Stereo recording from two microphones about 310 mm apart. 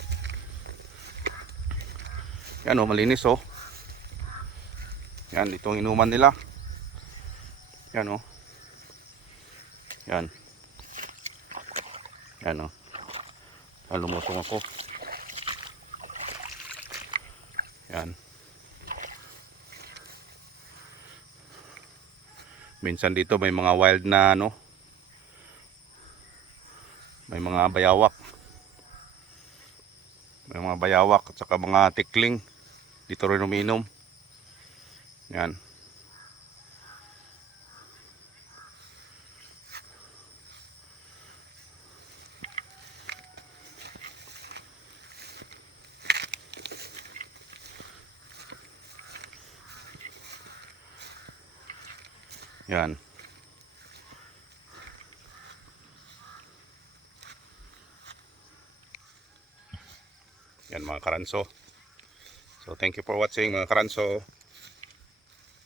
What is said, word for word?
Yan o, malinis o. Yan, itong inuman nila. Yan o. Yan. Yan o. Lumusong ako. Yan. Minsan dito may mga wild na ano. May mga bayawak. May mga bayawak at saka mga tikling. Dito rin umiinom. Yan. Yan. Yan mga karanso. So thank you for watching mga karanso.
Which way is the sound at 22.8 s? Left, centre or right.
Centre.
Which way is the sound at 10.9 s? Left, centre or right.
Right.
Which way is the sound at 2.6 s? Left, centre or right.
Centre.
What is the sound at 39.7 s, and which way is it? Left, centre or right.
Cricket, right.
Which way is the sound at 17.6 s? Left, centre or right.
Right.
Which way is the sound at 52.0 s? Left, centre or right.
Right.